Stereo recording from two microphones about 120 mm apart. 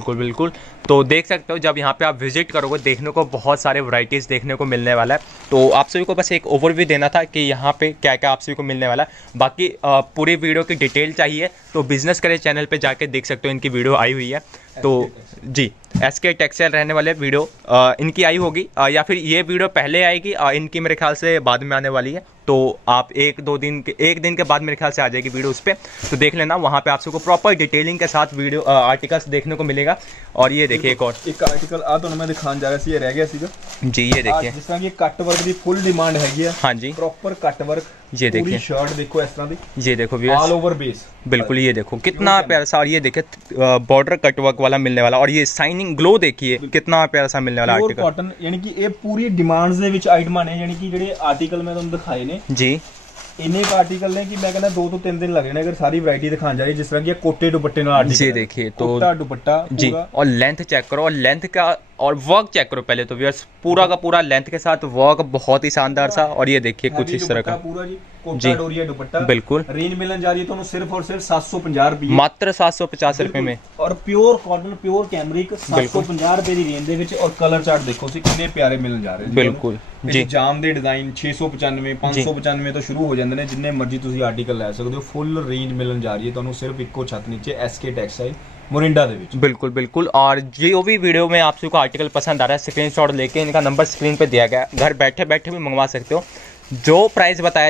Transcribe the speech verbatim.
बिल्कुल बिल्कुल। तो देख सकते हो जब यहाँ पे आप विजिट करोगे देखने को बहुत सारे वैरायटीज़ देखने को मिलने वाला है। तो आप सभी को बस एक ओवरव्यू देना था कि यहाँ पे क्या क्या आप सभी को मिलने वाला है। बाकी पूरी वीडियो की डिटेल चाहिए तो बिजनेस करे चैनल पे जाके देख सकते हो, इनकी वीडियो आई हुई है। तो जी एस के टेक्सटाइल रहने वाले वीडियो आ, इनकी आई होगी आ, या फिर ये वीडियो पहले आएगी, आ, इनकी मेरे ख्याल से बाद में आने वाली है। तो आप एक दो दिन के एक दिन के बाद मेरे ख्याल से आ जाएगी वीडियो उस पर, तो देख लेना। वहाँ पे आप सबको प्रॉपर डिटेलिंग के साथ वीडियो आर्टिकल्स देखने को मिलेगा। और ये देखिए एक और एक आर्टिकल आ तो मैं दिखाने जा रहा सी, ये रह गया सीगा जी। ये देखिए जिस तरह की कट वर्क की फुल डिमांड हैगी है। हाँ जी प्रॉपर कट वर्क। ये देखिए शर्ट देखो इस तरह की, ये देखो ऑल ओवर बेस बिल्कुल। ये देखो कितना प्यारा सा, और ये देखिए बॉर्डर कट वर्क वाला मिलने वाला, और ये शाइनिंग ग्लो देखिए कितना प्यारा सा मिलने वाला आर्टिकल। कॉटन यानी कि ये पूरी डिमांड्स ਦੇ ਵਿੱਚ ਆਈਟਮਾਂ ਨੇ, यानी कि ਜਿਹੜੇ ਆਰਟੀਕਲ ਮੈਂ ਤੁਹਾਨੂੰ ਦਿਖਾਏ ਨੇ ਜੀ इन्ने आर्टिकल ने कि मैं कहना दो तो तीन दिन लगे अगर सारी वैरायटी दिखाने जा रही है। जिस तरह की कोटे दुपट्टे ना आर्टिकल जी देखिए, तो दुपट्टा जी, और लेंथ चेक करो, और लेंथ का और वर्क चेक करो पहले तो व्यूअर्स, पूरा का पूरा लेंथ के साथ वर्क बहुत ही शानदार सा। और ये देखिए कुछ इस तरह का पूरा जी कोटा डोरिया दुपट्टा बिल्कुल। रेंज मिलन जा रही है तो सिर्फ और सिर्फ सात सौ पचास रुपए, मात्र सात सौ पचास रुपए में, और प्योर कॉटन प्योर कैमरिक सात सौ पचास रुपए की रेंज दे विच। और कलर चार्ट देखो सी कितने प्यारे मिलन जा रहे हैं बिल्कुल जी। जाम दे डिजाइन छे सौ पचानवे पांच सौ पचानवे तो शुरू हो जाते हैं, जिन्ने मर्जी तुसी आर्टिकल ले सकते हो। फुल रेंज मिलन जा रही है तुहानू सिर्फ इक्को छत नीचे एस के टेक्सटाइल मोरिंडा दे विच बिल्कुल बिल्कुल। और जो भी वीडियो में आप सबको आर्टिकल पसंद आ रहा है स्क्रीनशॉट लेके इनका नंबर स्क्रीन पे दिया गया, घर बैठे बैठे भी मंगवा सकते हो। जो प्राइस बताया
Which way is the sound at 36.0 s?
40° left (ahead or behind).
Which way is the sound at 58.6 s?
40° left (ahead or behind).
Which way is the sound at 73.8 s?
80° left.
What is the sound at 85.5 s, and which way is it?
Speech, 50° left (ahead or behind).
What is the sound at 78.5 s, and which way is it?
Speech, 80° left.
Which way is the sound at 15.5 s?
Centre (ahead or behind).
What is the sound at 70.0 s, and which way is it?
A man's voice, 30° left (ahead or behind).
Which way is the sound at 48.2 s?
40° left (ahead or behind).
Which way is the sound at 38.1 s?
15° left (ahead or behind).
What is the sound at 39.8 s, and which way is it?
Speech, 15° left (ahead or behind).